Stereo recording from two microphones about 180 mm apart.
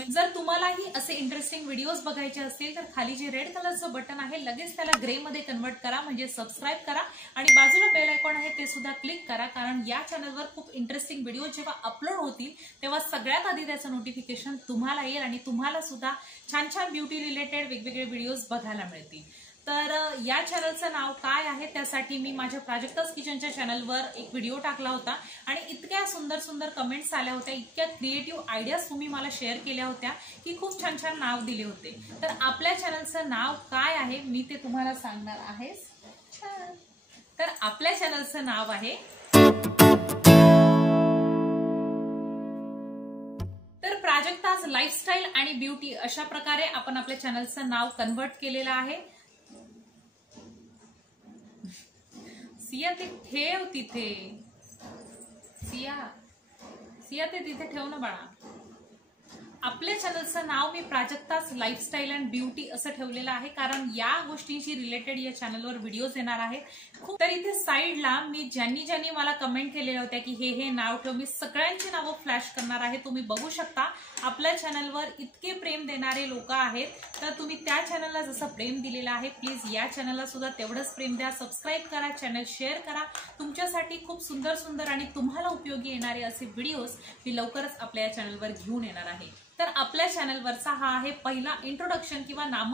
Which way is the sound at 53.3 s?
5° right (ahead or behind).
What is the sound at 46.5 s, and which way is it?
A woman's voice, 5° right (ahead or behind).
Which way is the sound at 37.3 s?
10° right (ahead or behind).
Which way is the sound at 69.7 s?
5° right (ahead or behind).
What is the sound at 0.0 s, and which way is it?
A woman's voice, 10° right (ahead or behind).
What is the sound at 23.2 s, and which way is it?
A woman's voice, 10° right (ahead or behind).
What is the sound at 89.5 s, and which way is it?
A woman's voice, 10° right (ahead or behind).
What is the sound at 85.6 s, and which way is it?
A woman's voice, 5° right (ahead or behind).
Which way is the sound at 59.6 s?
5° right (ahead or behind).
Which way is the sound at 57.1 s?
5° right (ahead or behind).